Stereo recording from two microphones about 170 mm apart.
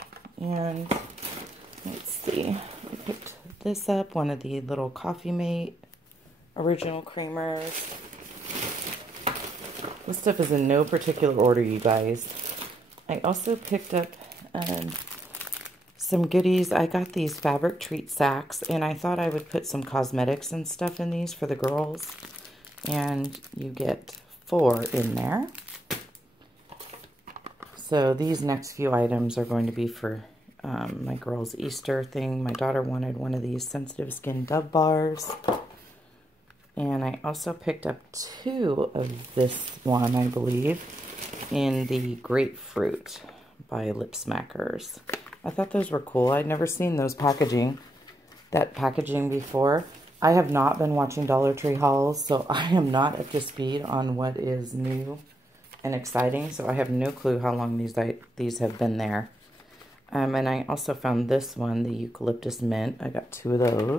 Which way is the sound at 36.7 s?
5° left (ahead or behind).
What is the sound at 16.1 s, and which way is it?
Speech, centre (ahead or behind).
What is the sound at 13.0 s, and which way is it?
Speech, 40° right (ahead or behind).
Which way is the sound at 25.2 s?
15° right (ahead or behind).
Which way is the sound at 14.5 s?
25° right (ahead or behind).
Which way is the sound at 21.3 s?
Centre (ahead or behind).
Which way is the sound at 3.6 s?
Centre (ahead or behind).